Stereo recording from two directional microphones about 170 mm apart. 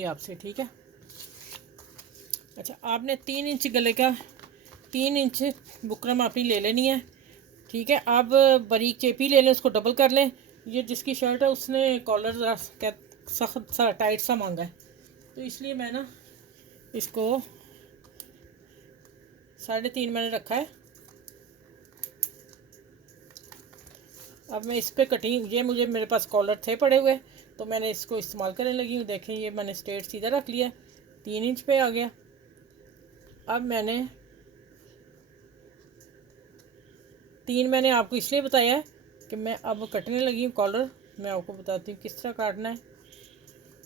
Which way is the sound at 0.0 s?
15° right (ahead or behind).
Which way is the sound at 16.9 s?
40° right (ahead or behind).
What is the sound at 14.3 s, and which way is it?
Speech, 75° right (ahead or behind).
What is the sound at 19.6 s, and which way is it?
Speech, 45° right (ahead or behind).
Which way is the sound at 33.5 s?
25° right (ahead or behind).